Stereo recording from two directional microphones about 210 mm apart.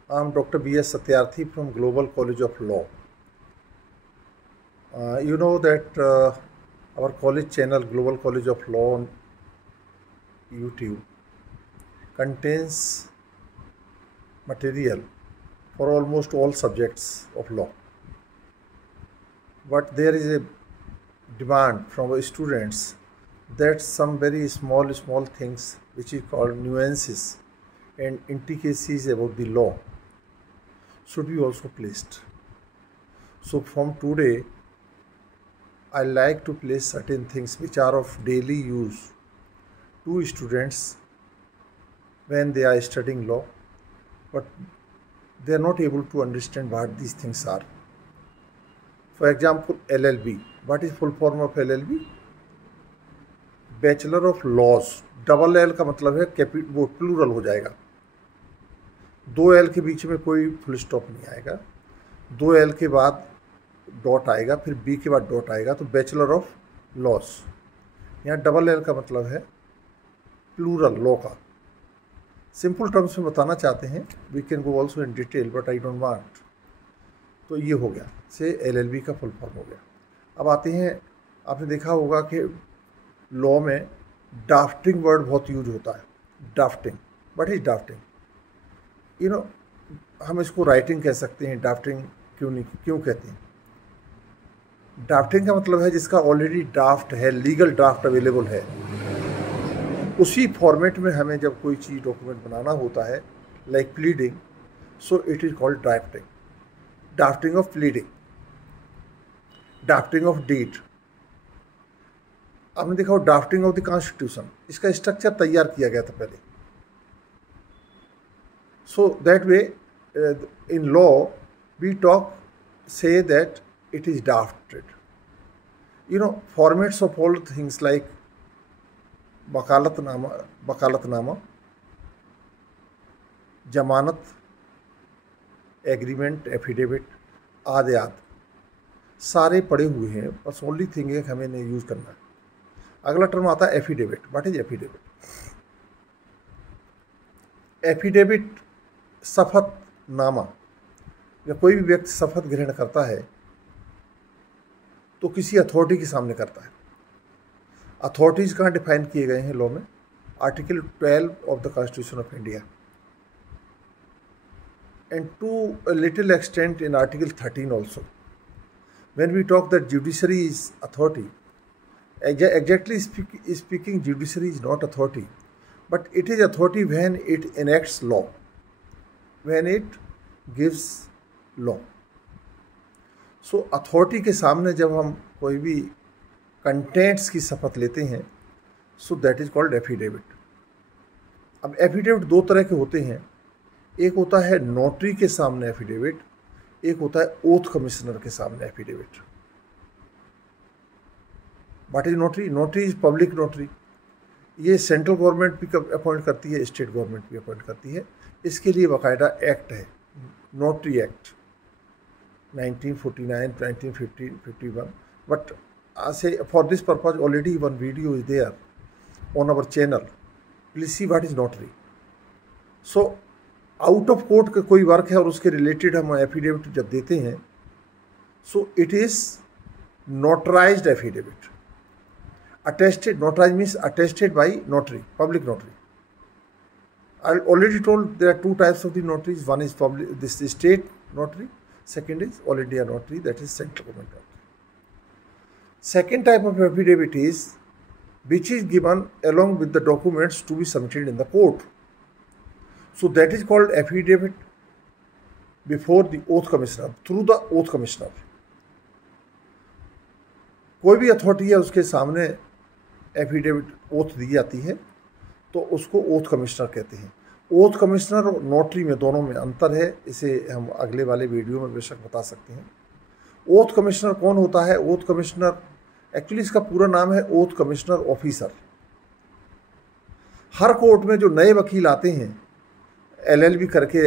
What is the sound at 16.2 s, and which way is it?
Speech, 10° left (ahead or behind).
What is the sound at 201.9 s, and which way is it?
A man's voice, 5° left (ahead or behind).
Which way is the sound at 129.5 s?
5° left (ahead or behind).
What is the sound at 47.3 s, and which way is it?
Speech, 5° left (ahead or behind).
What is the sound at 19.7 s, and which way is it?
Speech, 5° left (ahead or behind).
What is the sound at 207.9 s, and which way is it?
A man's voice, 5° left (ahead or behind).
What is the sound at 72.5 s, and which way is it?
Speech, 5° left (ahead or behind).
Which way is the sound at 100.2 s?
5° left (ahead or behind).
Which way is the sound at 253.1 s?
10° left (ahead or behind).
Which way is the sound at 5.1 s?
5° left (ahead or behind).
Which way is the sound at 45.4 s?
5° left (ahead or behind).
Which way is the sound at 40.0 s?
10° left (ahead or behind).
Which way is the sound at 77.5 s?
5° left (ahead or behind).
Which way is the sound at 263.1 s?
5° left (ahead or behind).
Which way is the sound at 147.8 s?
5° left (ahead or behind).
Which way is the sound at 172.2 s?
5° left (ahead or behind).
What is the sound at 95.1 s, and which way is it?
A man's voice, 5° left (ahead or behind).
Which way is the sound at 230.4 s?
5° left (ahead or behind).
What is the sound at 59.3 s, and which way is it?
Speech, 5° left (ahead or behind).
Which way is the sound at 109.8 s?
5° left (ahead or behind).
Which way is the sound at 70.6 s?
10° left (ahead or behind).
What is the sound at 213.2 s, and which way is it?
A man's voice, 5° left (ahead or behind).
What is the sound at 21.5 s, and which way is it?
Speech, 5° left (ahead or behind).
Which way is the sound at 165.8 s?
5° left (ahead or behind).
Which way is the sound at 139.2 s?
5° left (ahead or behind).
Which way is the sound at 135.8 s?
5° left (ahead or behind).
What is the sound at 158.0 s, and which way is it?
A man's voice, 5° left (ahead or behind).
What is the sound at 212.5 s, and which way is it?
Speech, 5° left (ahead or behind).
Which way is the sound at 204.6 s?
5° left (ahead or behind).